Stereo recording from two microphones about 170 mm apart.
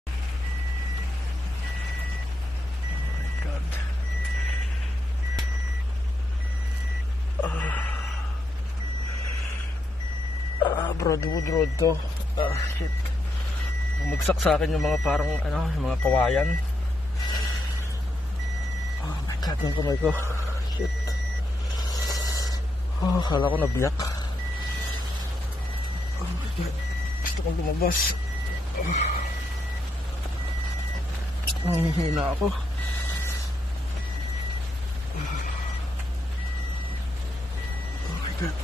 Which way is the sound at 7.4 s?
10° left (ahead or behind).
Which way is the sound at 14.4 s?
Centre (ahead or behind).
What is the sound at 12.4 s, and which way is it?
Speech, 35° left (ahead or behind).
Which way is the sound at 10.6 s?
25° left (ahead or behind).